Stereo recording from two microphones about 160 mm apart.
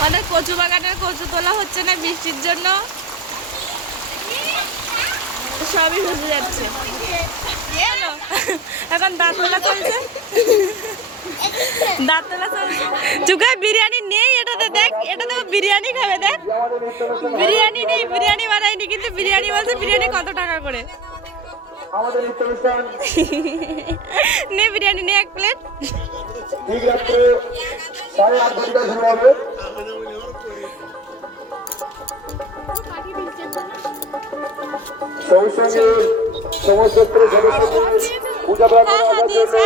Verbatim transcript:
আমাদের কচু বাগানের কচু তোলা হচ্ছে না বৃষ্টির জন্য, সবই ভেসে যাচ্ছে। এখন দাঁত তোলা চলছে, দাঁত তোলা চলছে। চুকায় বিরিয়ানি নেই এটাতে, দেখ এটাতে বিরিয়ানি খাবে, দেখ বিরিয়ানি নেই, বিরিয়ানি বানায়নি কিন্তু বিরিয়ানি বলছে। বিরিয়ানি কত টাকা করে? নে বিরিয়ানি নে এক প্লেট। সমস্ত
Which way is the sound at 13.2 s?
Centre (ahead or behind).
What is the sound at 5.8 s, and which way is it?
Speech, 35° right (ahead or behind).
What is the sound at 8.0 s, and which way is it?
Speech, 10° right (ahead or behind).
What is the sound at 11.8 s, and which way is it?
Speech, 30° left (ahead or behind).